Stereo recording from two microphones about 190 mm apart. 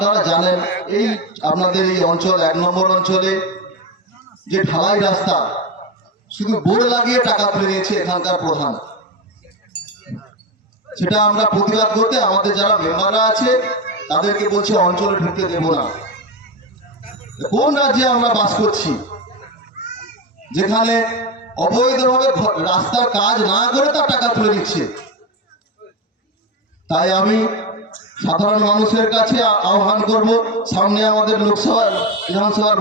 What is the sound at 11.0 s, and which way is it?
A man's voice, 40° left (ahead or behind).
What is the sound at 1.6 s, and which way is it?
A man's voice, 40° left (ahead or behind).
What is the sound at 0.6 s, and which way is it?
A man's voice, 65° left (ahead or behind).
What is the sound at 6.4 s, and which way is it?
A man's voice, 40° left (ahead or behind).